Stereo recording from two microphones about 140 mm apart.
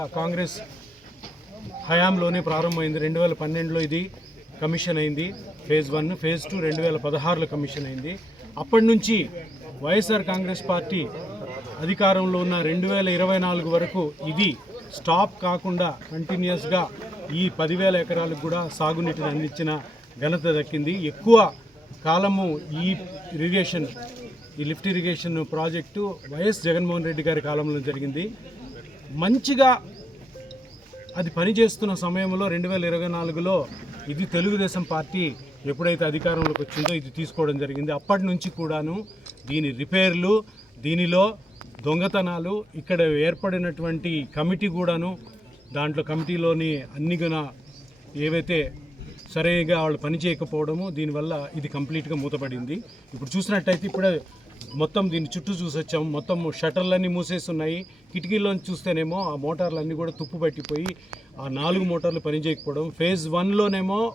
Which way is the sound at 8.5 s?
35° left (ahead or behind).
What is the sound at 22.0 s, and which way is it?
A man's voice, 30° left (ahead or behind).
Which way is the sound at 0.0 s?
25° left (ahead or behind).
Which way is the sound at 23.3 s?
30° left (ahead or behind).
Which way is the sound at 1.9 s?
30° left (ahead or behind).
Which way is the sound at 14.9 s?
35° left (ahead or behind).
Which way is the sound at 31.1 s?
30° left (ahead or behind).